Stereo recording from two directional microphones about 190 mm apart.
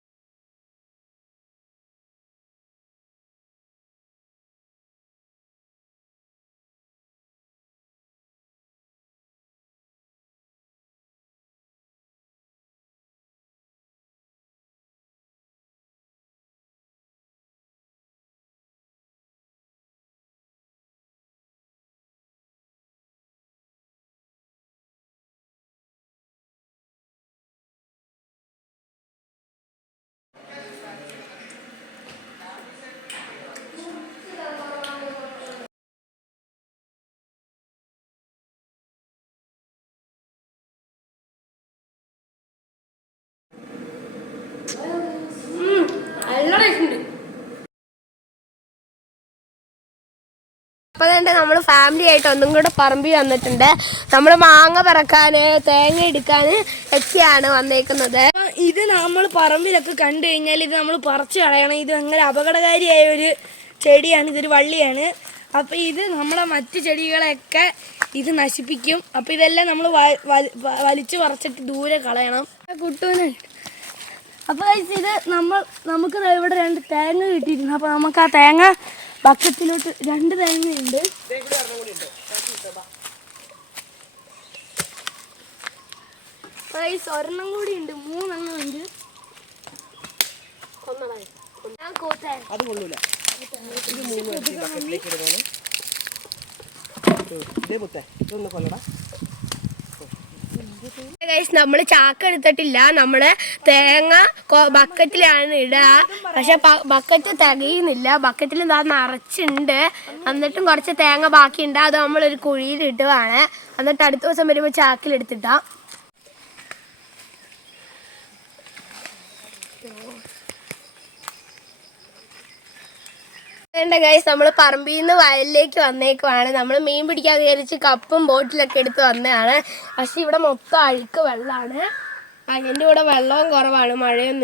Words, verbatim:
അപ്പോൾ തന്നെ നമ്മൾ ഫാമിലി ആയിട്ട് ഒന്നും കൂടെ പറമ്പിൽ വന്നിട്ടുണ്ട്. നമ്മൾ മാങ്ങ പറക്കാൻ തേങ്ങ എടുക്കാൻ ഒക്കെയാണ് വന്നേക്കുന്നത്. ഇത് നമ്മൾ പറമ്പിലൊക്കെ കണ്ടു കഴിഞ്ഞാൽ ഇത് നമ്മൾ പറിച്ച് കളയണം. ഇത് ഭയങ്കര അപകടകാരിയായ ഒരു ചെടിയാണ്, ഇതൊരു വള്ളിയാണ്. അപ്പോൾ ഇത് നമ്മളെ മറ്റ് ചെടികളെയൊക്കെ ഇത് നശിപ്പിക്കും. അപ്പോൾ ഇതെല്ലാം നമ്മൾ വലിച്ചു പറിച്ചിട്ട് ദൂരെ കളയണം. കുട്ടൂന് അപ്പോൾ ഇത് നമ്മൾ നമുക്ക് ഇവിടെ രണ്ട് തേങ്ങ കിട്ടിയിരുന്നു. അപ്പോൾ നമുക്ക് ആ തേങ്ങ ബക്കറ്റിലോട്ട് രണ്ട് തേങ്ങയുണ്ട്. ഒരെണ്ണം കൂടി ഉണ്ട്, മൂന്നെണ്ണം ഉണ്ട്. അത് കൊള്ളൂല. നമ്മള് ചാക്ക് എടുത്തിട്ടില്ല, നമ്മള് തേങ്ങ ബക്കറ്റിലാണ് ഇടുക. പക്ഷെ ബക്കറ്റ് തികയുന്നില്ല. ബക്കറ്റിൽ എന്താ നിറച്ചുണ്ട്, എന്നിട്ടും കുറച്ച് തേങ്ങ ബാക്കിയുണ്ട്. അത് നമ്മളൊരു കുഴിയിൽ ഇടുവാണ്. എന്നിട്ട് അടുത്ത ദിവസം വരുമ്പോൾ ചാക്കിലെടുത്തിട്ടാ. ഗൈസ് നമ്മൾ പറമ്പിൽ നിന്ന് വയലിലേക്ക് വന്നേക്കുവാണ്. നമ്മൾ മീൻ പിടിക്കാൻ വിചാരിച്ച് കപ്പും ബോട്ടിലൊക്കെ എടുത്ത് വന്നതാണ്. പക്ഷെ ഇവിടെ മൊത്തം അഴുക്ക് വെള്ളമാണ്. അതിൻ്റെ കൂടെ വെള്ളവും കുറവാണ്, മഴയൊന്നും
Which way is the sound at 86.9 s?
10° right (ahead or behind).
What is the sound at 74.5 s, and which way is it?
Speech, 10° left (ahead or behind).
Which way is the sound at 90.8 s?
30° right (ahead or behind).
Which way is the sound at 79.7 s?
30° left (ahead or behind).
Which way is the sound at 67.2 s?
50° left (ahead or behind).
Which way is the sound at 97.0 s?
5° left (ahead or behind).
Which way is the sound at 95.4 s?
50° right (ahead or behind).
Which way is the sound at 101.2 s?
50° right (ahead or behind).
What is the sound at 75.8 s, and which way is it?
Speech, 5° right (ahead or behind).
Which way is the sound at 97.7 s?
25° left (ahead or behind).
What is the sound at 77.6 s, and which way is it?
Speech, 10° left (ahead or behind).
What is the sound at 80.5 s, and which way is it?
Speech, 30° right (ahead or behind).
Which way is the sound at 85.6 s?
10° right (ahead or behind).